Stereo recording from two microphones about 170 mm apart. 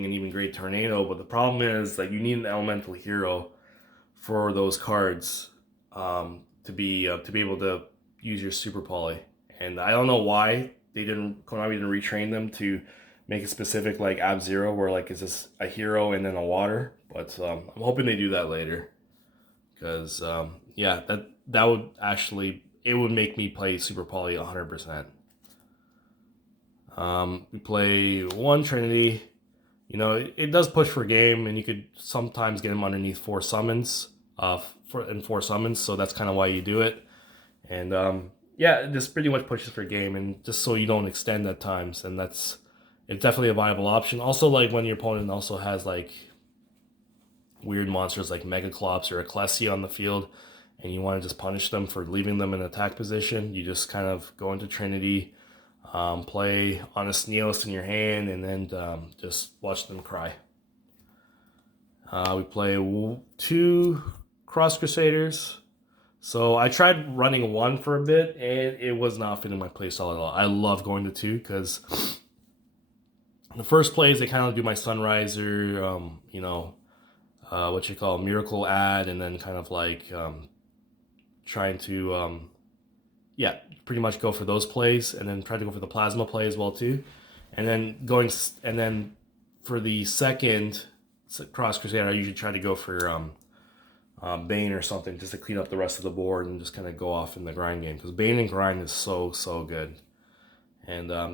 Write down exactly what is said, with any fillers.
an even great tornado, but the problem is that you need an elemental hero for those cards um, to be uh, to be able to use your super poly. And I don't know why they didn't Konami didn't retrain them to make it specific like Ab-Zero, where like it's just a hero and then a water. But um, I'm hoping they do that later, because um, yeah, that that would actually it would make me play super poly one hundred percent. Um, we play one Trinity. You know, it, it does push for game, and you could sometimes get him underneath four summons, uh, for and four summons. So that's kind of why you do it. And um, yeah, this pretty much pushes for game, and just so you don't extend at times, and that's it's definitely a viable option. Also, like when your opponent also has like weird monsters like Megaclops or Ecclesia on the field, and you want to just punish them for leaving them in attack position, you just kind of go into Trinity. Um, play Honest Nihilist in your hand, and then um, just watch them cry. Uh, we play two Cross Crusaders. So I tried running one for a bit, and it was not fitting my playstyle at all. I love going to two, because the first plays, they kind of do my Sunriser, um, you know, uh, what you call Miracle Ad, and then kind of like um, trying to... Um, yeah, pretty much go for those plays, and then try to go for the plasma play as well too, and then going and then for the second Cross Crusader, I usually try to go for um, uh, Bane or something just to clean up the rest of the board and just kind of go off in the grind game, because Bane and grind is so so good. And um,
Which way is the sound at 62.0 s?
25° left (ahead or behind).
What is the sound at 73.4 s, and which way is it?
Speech, 30° left (ahead or behind).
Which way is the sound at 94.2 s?
15° left (ahead or behind).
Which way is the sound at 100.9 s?
25° left (ahead or behind).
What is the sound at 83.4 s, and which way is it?
Speech, 25° left (ahead or behind).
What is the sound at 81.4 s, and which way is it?
Speech, 25° left (ahead or behind).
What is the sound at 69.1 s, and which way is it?
Speech, 25° left (ahead or behind).